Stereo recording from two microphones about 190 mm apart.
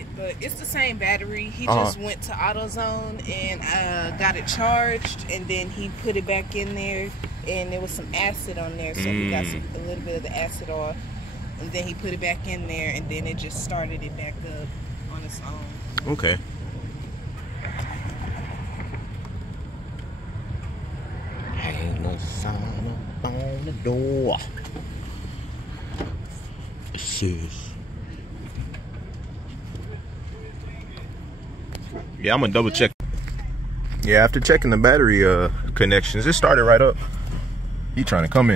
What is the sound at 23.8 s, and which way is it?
Speech, 50° left (ahead or behind).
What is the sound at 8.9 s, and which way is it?
Speech, 5° left (ahead or behind).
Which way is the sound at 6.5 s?
45° left (ahead or behind).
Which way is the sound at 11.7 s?
45° left (ahead or behind).